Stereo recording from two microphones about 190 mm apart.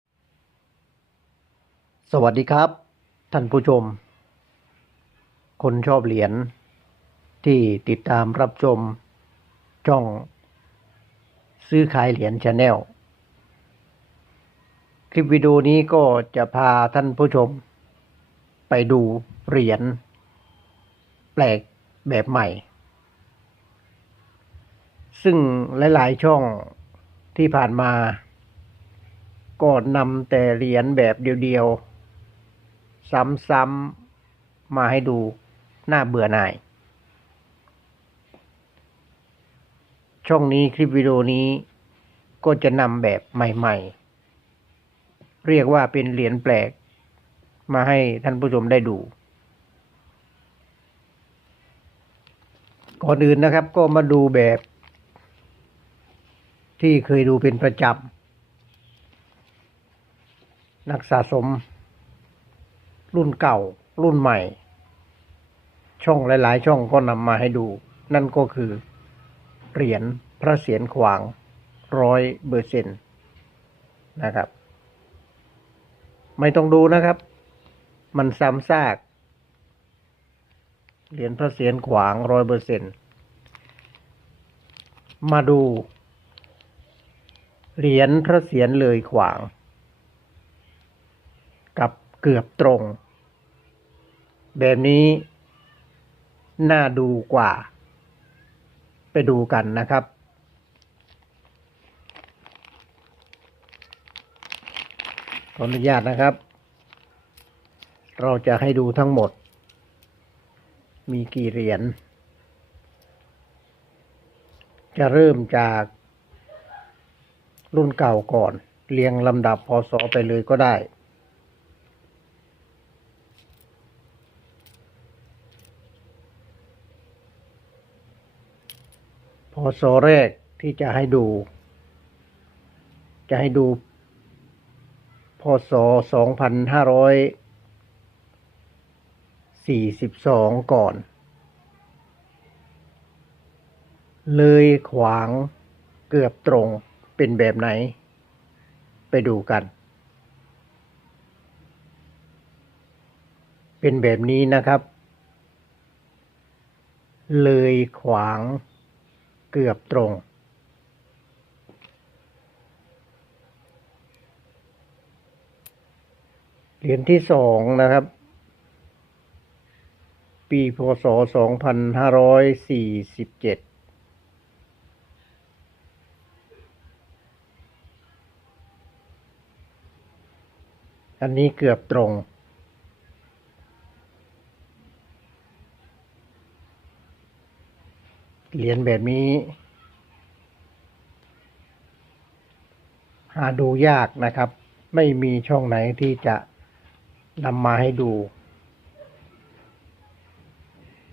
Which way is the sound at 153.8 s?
10° right (ahead or behind).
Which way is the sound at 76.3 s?
10° right (ahead or behind).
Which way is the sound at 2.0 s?
20° right (ahead or behind).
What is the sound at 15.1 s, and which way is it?
Speech, 15° right (ahead or behind).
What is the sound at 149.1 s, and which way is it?
Speech, 5° right (ahead or behind).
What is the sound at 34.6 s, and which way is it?
Speech, 10° right (ahead or behind).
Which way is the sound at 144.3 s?
10° right (ahead or behind).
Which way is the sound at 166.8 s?
10° right (ahead or behind).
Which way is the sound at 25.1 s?
10° right (ahead or behind).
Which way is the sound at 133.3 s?
5° right (ahead or behind).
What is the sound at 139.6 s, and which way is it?
Speech, 10° right (ahead or behind).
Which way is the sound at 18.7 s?
15° right (ahead or behind).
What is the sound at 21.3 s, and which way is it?
A man's voice, 15° right (ahead or behind).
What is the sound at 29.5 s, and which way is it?
A man's voice, 5° right (ahead or behind).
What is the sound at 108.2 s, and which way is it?
Speech, 5° right (ahead or behind).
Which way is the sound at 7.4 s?
15° right (ahead or behind).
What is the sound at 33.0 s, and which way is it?
A man's voice, 10° right (ahead or behind).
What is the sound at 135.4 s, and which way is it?
Speech, 5° right (ahead or behind).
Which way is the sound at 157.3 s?
10° right (ahead or behind).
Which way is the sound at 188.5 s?
10° right (ahead or behind).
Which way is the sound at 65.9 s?
5° right (ahead or behind).